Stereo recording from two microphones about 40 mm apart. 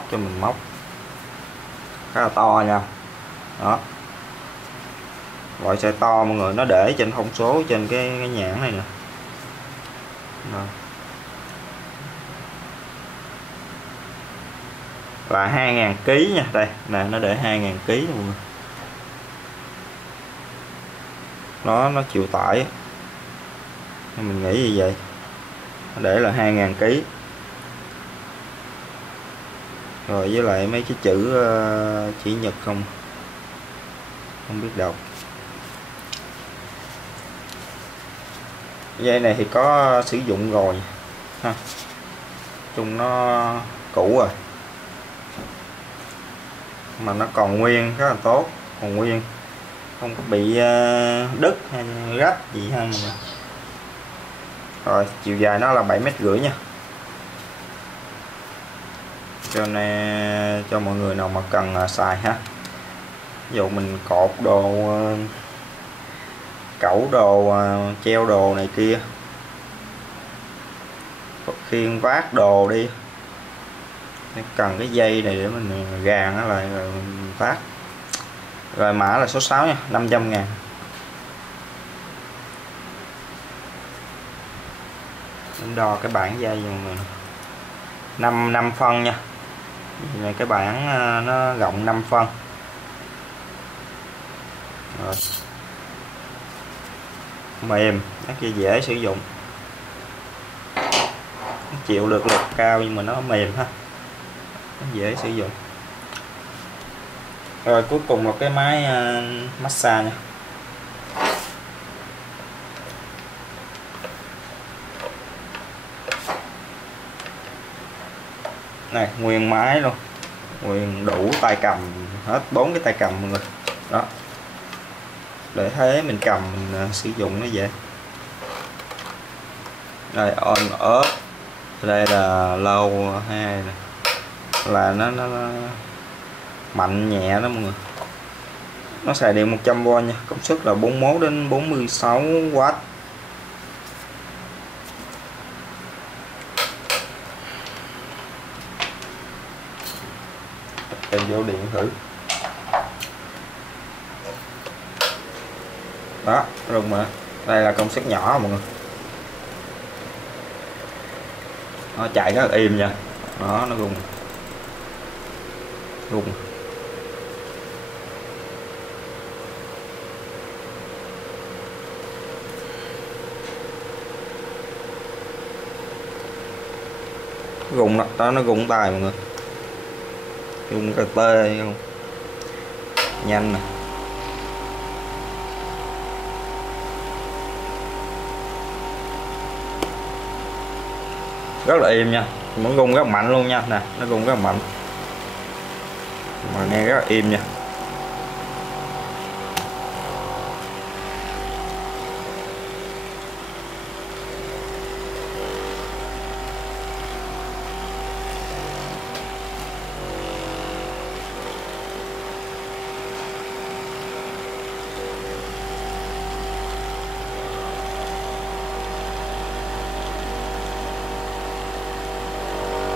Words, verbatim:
cho mình móc khá là to nha. Đó, loại size to mọi người, nó để trên thông số trên cái, cái nhãn này nè. Đó. Là hai ngàn ký nha, đây nè, nó để hai ngàn ký mọi người. Nó nó chịu tải, mình nghĩ như vậy, nó để là hai ngàn ký. Rồi với lại mấy cái chữ uh, chỉ Nhật không không biết đọc. Dây này thì có sử dụng rồi ha, chung nó cũ rồi mà nó còn nguyên khá là tốt, còn nguyên không có bị uh, đứt hay rách gì ha. Rồi chiều dài nó là bảy mét rưỡi nha. Cho nên cho mọi người nào mà cần uh, xài ha, ví dụ mình cột đồ uh, cẩu đồ uh, treo đồ này kia, khiêng vác đồ đi, cần cái dây này để mình gàn nó lại rồi mình phát. Rồi mã là số sáu nha, năm trăm ngàn. Mình đo cái bản dây mọi người, năm năm phân nha. Này cái bản nó rộng năm phân. Rồi. Mềm, rất là dễ sử dụng, nó chịu được lực cao nhưng mà nó mềm ha, nó dễ sử dụng. Rồi cuối cùng là cái máy uh, massage nha. Này nguyên máy luôn, nguyên đủ tay cầm hết, bốn cái tay cầm mọi người. Đó, để thế mình cầm mình uh, sử dụng nó dễ. Đây on off, đây là low hai này, là nó, nó, nó mạnh nhẹ đó mọi người. Nó xài điện một trăm vôn nha, công suất là bốn mươi mốt đến bốn mươi sáu oát. Em vô điện thử. Đó, rung mà. Đây là công suất nhỏ mọi người. Nó chạy rất là im nha. Đó, nó rung. Rung. Rung đó, đó nó rung tài mọi người. Rung cà tê không? Nhanh nè. Rất là im nha, nó rung rất mạnh luôn nha, nè, nó rung rất mạnh. Mà nghe rất là im nha.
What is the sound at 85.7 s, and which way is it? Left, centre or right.
Speech, centre.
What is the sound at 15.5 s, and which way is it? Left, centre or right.
Speech, right.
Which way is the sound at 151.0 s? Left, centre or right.
Centre.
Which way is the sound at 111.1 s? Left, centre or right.
Centre.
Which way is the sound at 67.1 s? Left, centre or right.
Centre.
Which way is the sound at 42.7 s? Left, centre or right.
Centre.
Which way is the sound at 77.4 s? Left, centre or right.
Right.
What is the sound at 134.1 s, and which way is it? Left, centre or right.
Tick-tock, centre.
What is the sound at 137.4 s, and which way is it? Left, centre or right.
Speech, centre.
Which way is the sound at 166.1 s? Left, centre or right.
Right.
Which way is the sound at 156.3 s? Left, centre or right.
Centre.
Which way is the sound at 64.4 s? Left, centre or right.
Centre.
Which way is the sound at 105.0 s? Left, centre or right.
Right.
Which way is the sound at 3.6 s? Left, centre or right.
Centre.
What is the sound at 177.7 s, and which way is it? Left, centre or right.
Speech, centre.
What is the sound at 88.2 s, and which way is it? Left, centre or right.
Speech, right.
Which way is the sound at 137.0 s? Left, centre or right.
Right.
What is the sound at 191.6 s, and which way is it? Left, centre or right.
Speech, centre.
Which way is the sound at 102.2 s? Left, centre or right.
Centre.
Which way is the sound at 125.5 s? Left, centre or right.
Centre.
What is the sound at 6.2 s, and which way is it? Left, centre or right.
Speech, centre.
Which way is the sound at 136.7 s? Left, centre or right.
Centre.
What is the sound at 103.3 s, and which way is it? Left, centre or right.
Mantra, centre.